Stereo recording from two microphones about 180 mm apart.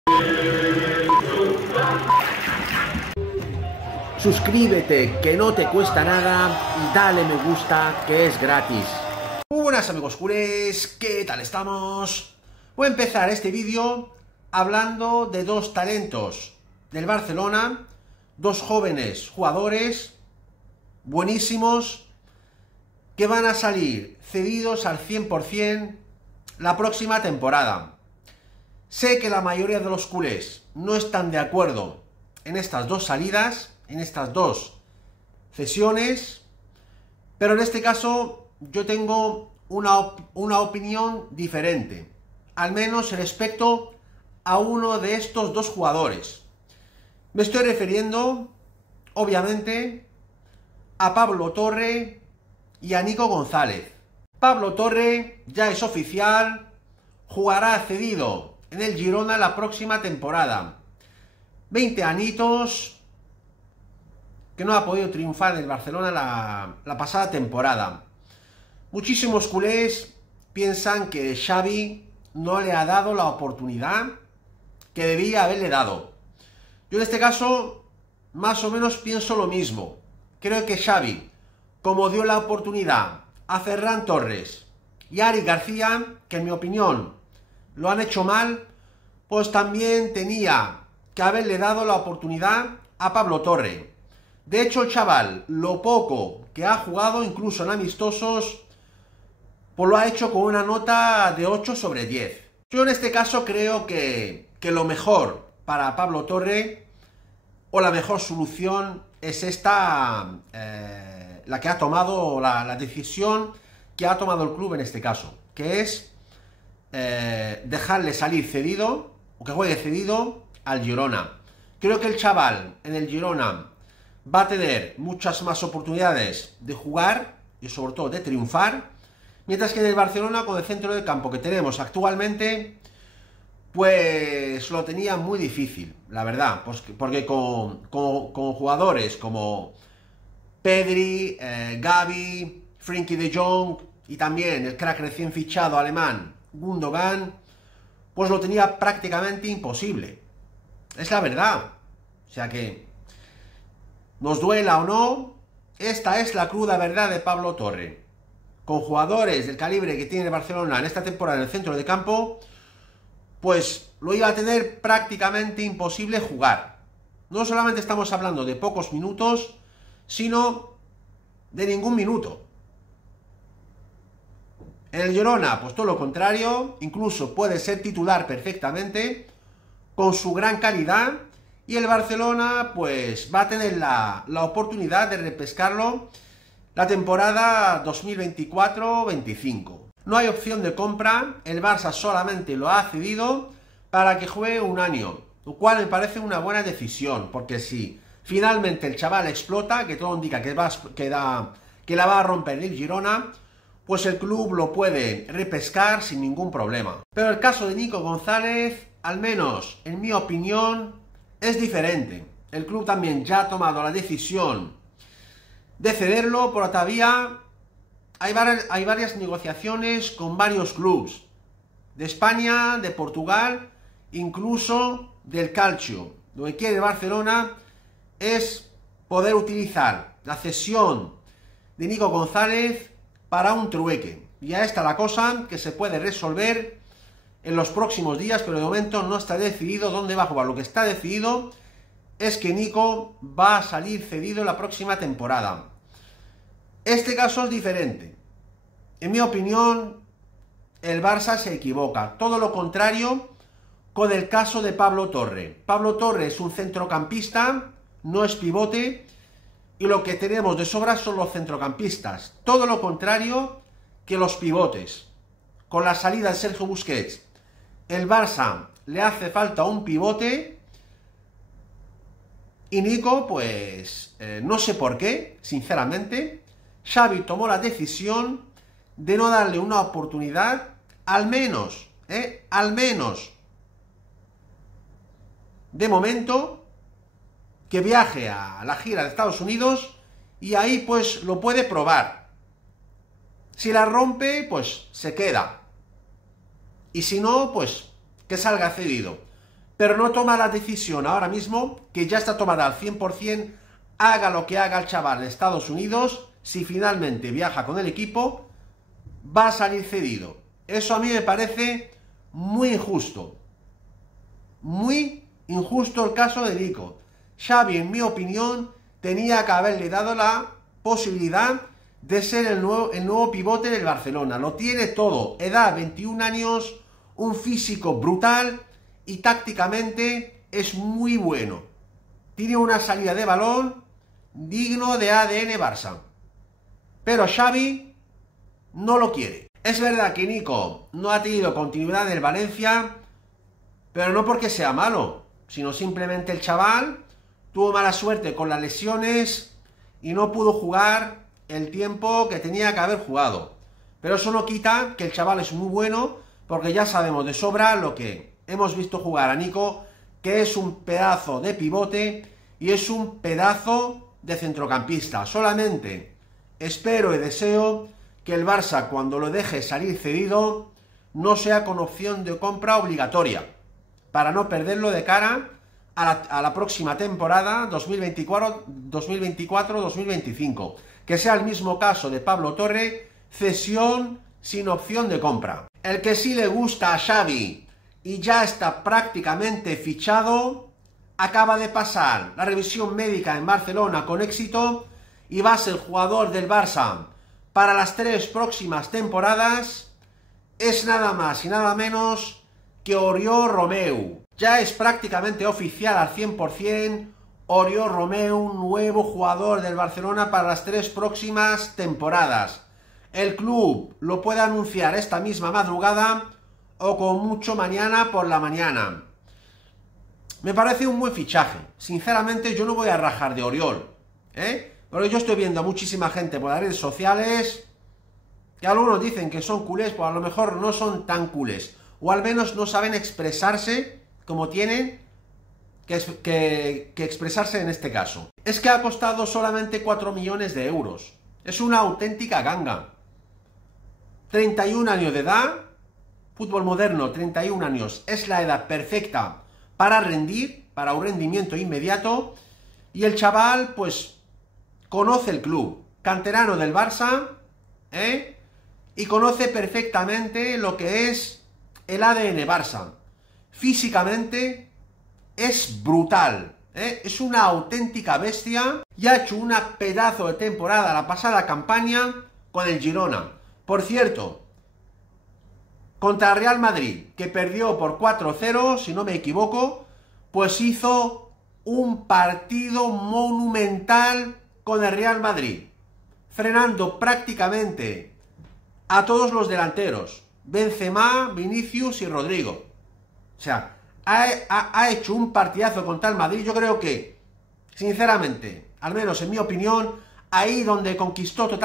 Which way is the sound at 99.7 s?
5° left (ahead or behind).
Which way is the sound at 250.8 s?
5° left (ahead or behind).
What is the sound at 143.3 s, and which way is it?
A man's voice, 5° left (ahead or behind).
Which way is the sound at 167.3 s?
5° left (ahead or behind).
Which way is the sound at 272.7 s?
5° left (ahead or behind).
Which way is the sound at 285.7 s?
5° left (ahead or behind).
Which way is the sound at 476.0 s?
5° left (ahead or behind).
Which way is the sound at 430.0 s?
10° left (ahead or behind).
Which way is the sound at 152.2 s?
5° left (ahead or behind).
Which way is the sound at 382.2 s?
10° left (ahead or behind).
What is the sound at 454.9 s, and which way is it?
A man's voice, 5° left (ahead or behind).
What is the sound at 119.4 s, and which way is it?
A man's voice, 5° left (ahead or behind).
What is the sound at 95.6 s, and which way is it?
A man's voice, 5° left (ahead or behind).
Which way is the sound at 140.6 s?
5° left (ahead or behind).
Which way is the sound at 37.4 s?
5° left (ahead or behind).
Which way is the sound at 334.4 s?
5° left (ahead or behind).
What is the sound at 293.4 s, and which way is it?
Speech, 5° left (ahead or behind).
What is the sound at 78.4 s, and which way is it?
A man's voice, 10° left (ahead or behind).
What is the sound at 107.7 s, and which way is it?
A man's voice, 5° left (ahead or behind).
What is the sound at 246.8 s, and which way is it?
Speech, 5° left (ahead or behind).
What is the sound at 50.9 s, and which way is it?
Speech, 5° left (ahead or behind).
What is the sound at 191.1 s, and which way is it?
A man's voice, 5° left (ahead or behind).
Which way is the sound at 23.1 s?
5° left (ahead or behind).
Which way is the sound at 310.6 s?
5° left (ahead or behind).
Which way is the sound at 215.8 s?
5° left (ahead or behind).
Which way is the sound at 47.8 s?
5° left (ahead or behind).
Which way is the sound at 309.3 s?
5° left (ahead or behind).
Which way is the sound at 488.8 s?
5° left (ahead or behind).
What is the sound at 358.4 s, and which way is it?
A man's voice, 5° left (ahead or behind).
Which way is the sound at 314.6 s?
5° left (ahead or behind).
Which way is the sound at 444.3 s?
5° left (ahead or behind).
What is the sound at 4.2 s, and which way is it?
Speech, 25° left (ahead or behind).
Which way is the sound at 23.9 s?
5° left (ahead or behind).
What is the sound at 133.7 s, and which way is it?
Speech, 5° left (ahead or behind).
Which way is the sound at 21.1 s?
5° left (ahead or behind).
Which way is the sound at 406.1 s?
5° left (ahead or behind).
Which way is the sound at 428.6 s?
5° left (ahead or behind).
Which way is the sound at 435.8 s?
5° left (ahead or behind).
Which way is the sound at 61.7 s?
5° left (ahead or behind).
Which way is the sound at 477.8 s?
5° left (ahead or behind).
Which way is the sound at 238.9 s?
5° left (ahead or behind).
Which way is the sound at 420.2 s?
5° left (ahead or behind).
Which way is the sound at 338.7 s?
5° left (ahead or behind).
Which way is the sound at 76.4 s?
5° left (ahead or behind).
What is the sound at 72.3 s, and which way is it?
A man's voice, 5° left (ahead or behind).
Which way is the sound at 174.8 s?
5° left (ahead or behind).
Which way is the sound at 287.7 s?
5° left (ahead or behind).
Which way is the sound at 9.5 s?
5° left (ahead or behind).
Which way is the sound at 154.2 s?
5° left (ahead or behind).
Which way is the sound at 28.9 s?
5° left (ahead or behind).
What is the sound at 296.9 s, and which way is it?
A man's voice, 5° left (ahead or behind).